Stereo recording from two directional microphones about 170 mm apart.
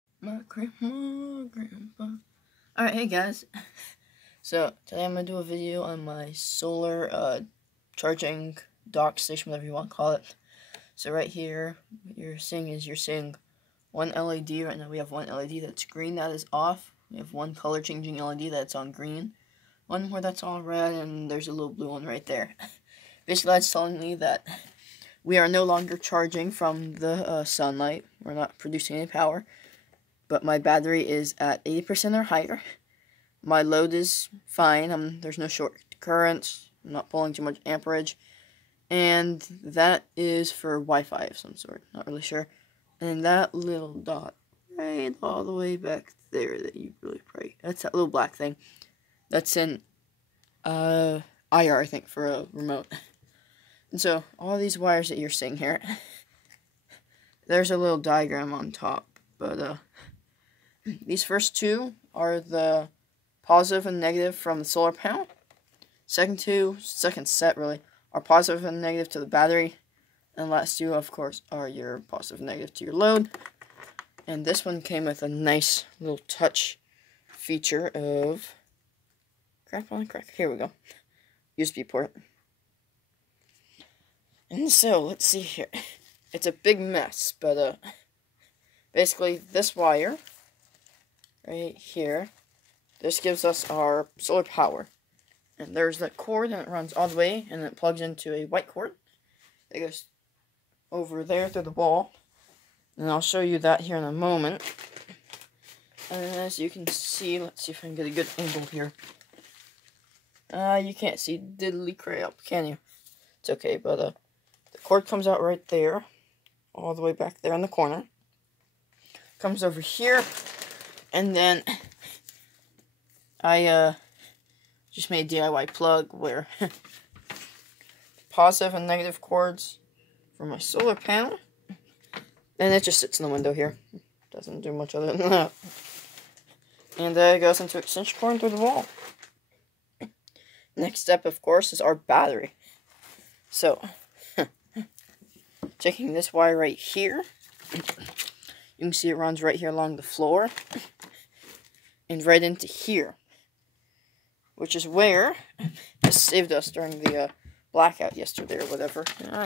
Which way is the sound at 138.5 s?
10° left (ahead or behind).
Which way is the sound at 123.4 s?
25° left (ahead or behind).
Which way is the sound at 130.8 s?
15° left (ahead or behind).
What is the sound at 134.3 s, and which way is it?
Speech, 5° left (ahead or behind).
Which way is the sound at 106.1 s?
15° left (ahead or behind).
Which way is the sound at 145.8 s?
35° left (ahead or behind).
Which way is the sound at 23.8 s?
35° left (ahead or behind).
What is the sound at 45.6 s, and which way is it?
Speech, 10° left (ahead or behind).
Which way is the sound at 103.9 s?
20° left (ahead or behind).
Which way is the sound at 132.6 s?
10° left (ahead or behind).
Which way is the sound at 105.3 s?
45° right (ahead or behind).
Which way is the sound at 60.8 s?
10° left (ahead or behind).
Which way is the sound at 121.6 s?
40° left (ahead or behind).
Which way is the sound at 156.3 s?
35° left (ahead or behind).